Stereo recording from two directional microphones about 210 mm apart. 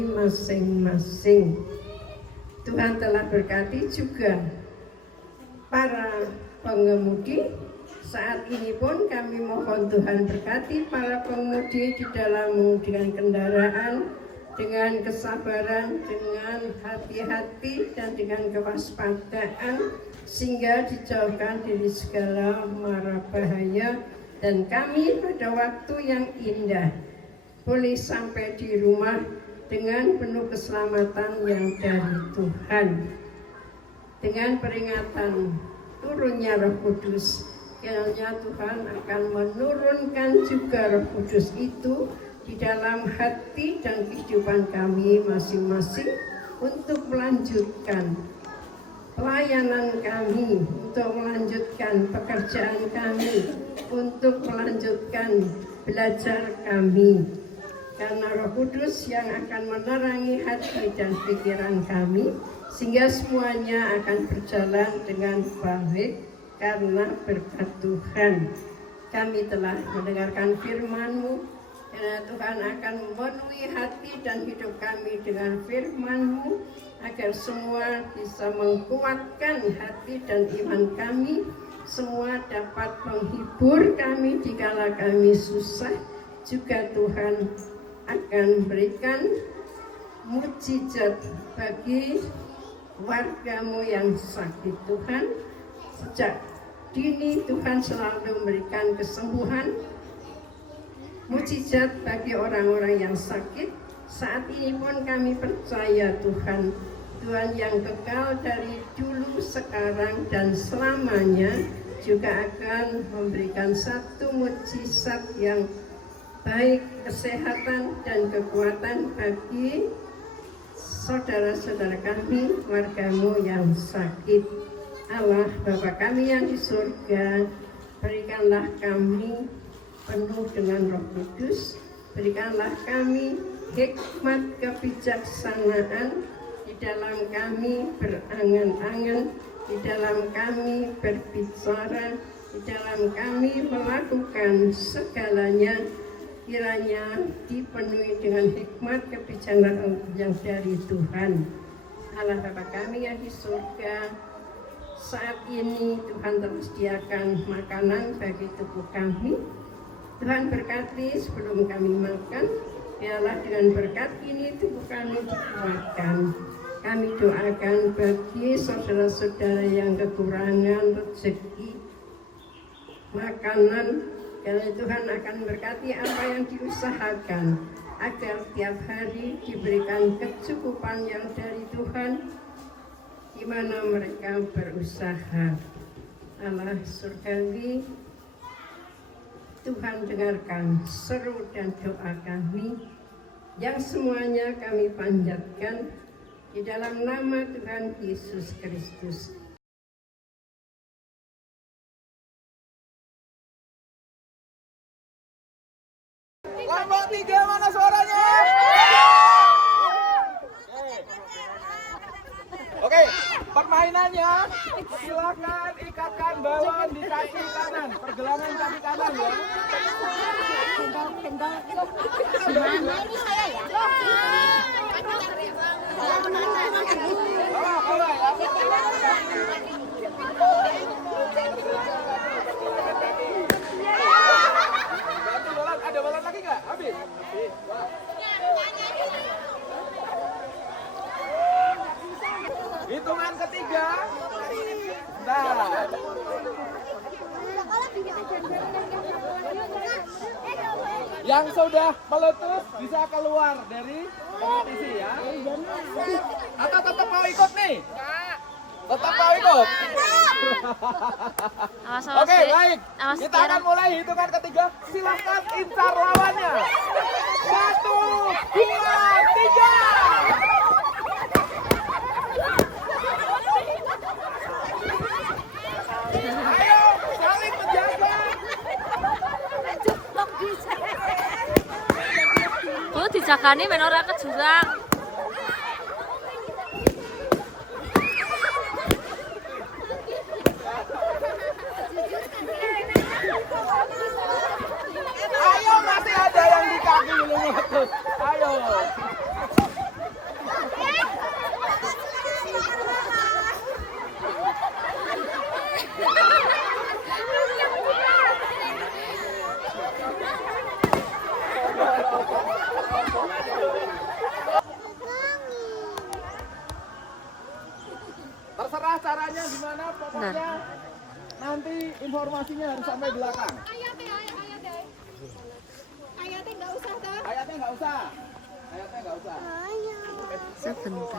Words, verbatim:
masing-masing. Tuhan telah berkati juga para pengemudi. Saat ini pun kami mohon Tuhan berkati para pengemudi di dalam mengemudikan kendaraan dengan kesabaran, dengan hati-hati dan dengan kewaspadaan, sehingga dijauhkan dari segala mara bahaya, dan kami pada waktu yang indah boleh sampai di rumah dengan penuh keselamatan yang dari Tuhan. Dengan peringatan turunnya Roh Kudus, kiranya Tuhan akan menurunkan juga Roh Kudus itu di dalam hati dan kehidupan kami masing-masing untuk melanjutkan pelayanan kami, untuk melanjutkan pekerjaan kami, untuk melanjutkan belajar kami. Karena Roh Kudus yang akan menerangi hati dan pikiran kami, sehingga semuanya akan berjalan dengan baik. Karena berkat Tuhan kami telah mendengarkan firman-Mu, karena Tuhan akan memenuhi hati dan hidup kami dengan firman-Mu, agar semua bisa menguatkan hati dan iman kami, semua dapat menghibur kami dikala kami susah. Juga Tuhan akan berikan mukjizat bagi warga-Mu yang sakit. Tuhan, sejak dini Tuhan selalu memberikan kesembuhan, mukjizat bagi orang-orang yang sakit. Saat ini pun kami percaya Tuhan, Tuhan yang kekal dari dulu, sekarang, dan selamanya, juga akan memberikan satu mukjizat yang baik, kesehatan dan kekuatan bagi saudara-saudara kami, warga-Mu yang sakit. Allah Bapa kami yang di surga, berikanlah kami penuh dengan Roh Kudus, berikanlah kami hikmat kebijaksanaan di dalam kami berangan-angan, di dalam kami berbicara, di dalam kami melakukan segalanya. Kiranya dipenuhi dengan hikmat kebijaksanaan yang dari Tuhan. Allah Bapa kami yang di surga, saat ini Tuhan telah sediakan makanan bagi tubuh kami. Tuhan berkati sebelum kami makan, biarlah dengan berkat ini tubuh kami dikuatkan. Kami doakan bagi saudara-saudara yang kekurangan rezeki, makanan, kiranya Tuhan akan berkati apa yang diusahakan, agar tiap hari diberikan kecukupan yang dari Tuhan, di mana mereka berusaha. Allah surgawi, Tuhan dengarkan seru dan doa kami, yang semuanya kami panjatkan di dalam nama Tuhan Yesus Kristus. Kelompok tiga mana suaranya? Oke, permainannya silakan ikatkan balon di kaki kanan, pergelangan kaki kanan ya. Tinggal, tinggal. Mana ini saya ya? Oh, boleh. Ada balon lagi nggak? Habis? Hitungan ketiga. Nah. Yang sudah meletus bisa keluar dari kompetisi ya. Atau tetap mau ikut nih? Tetap mau ikut? Oke, baik. Kita akan mulai hitungan ketiga. Silahkan incar lawannya. Satu, dua, tiga. Ayo, saling menjaga. Oh, dijagani men ora ke jurang. Ayo, masih ada yang di kaki ini. Ayo. Terserah caranya gimana, pokoknya nanti informasinya harus sampai belakang. Ayatnya, ayatnya, ayatnya nggak usah, ayatnya nggak usah, ayatnya nggak usah. Sebentar.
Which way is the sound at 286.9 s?
10° right (ahead or behind).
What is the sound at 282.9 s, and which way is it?
A woman's voice, 5° right (ahead or behind).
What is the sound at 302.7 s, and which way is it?
Chatter, 15° right (ahead or behind).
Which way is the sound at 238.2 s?
25° left (ahead or behind).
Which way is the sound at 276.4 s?
45° left (ahead or behind).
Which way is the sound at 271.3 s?
5° right (ahead or behind).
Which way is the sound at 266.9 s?
15° right (ahead or behind).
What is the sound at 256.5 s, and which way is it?
Speech, 40° left (ahead or behind).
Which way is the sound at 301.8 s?
15° right (ahead or behind).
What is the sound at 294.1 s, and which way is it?
Chatter, 15° right (ahead or behind).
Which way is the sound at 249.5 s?
40° left (ahead or behind).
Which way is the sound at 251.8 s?
25° left (ahead or behind).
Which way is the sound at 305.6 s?
45° left (ahead or behind).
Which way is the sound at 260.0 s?
15° right (ahead or behind).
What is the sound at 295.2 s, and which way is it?
Chatter, 15° left (ahead or behind).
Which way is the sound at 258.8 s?
25° left (ahead or behind).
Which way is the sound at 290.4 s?
Centre (ahead or behind).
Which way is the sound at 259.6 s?
Centre (ahead or behind).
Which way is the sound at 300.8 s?
Centre (ahead or behind).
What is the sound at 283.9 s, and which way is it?
Chop, 5° right (ahead or behind).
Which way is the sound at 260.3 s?
5° left (ahead or behind).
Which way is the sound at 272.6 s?
20° left (ahead or behind).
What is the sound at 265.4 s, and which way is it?
Speech, 10° left (ahead or behind).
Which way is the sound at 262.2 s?
30° left (ahead or behind).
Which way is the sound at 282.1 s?
5° left (ahead or behind).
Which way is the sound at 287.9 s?
Centre (ahead or behind).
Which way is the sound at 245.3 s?
5° left (ahead or behind).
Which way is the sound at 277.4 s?
Centre (ahead or behind).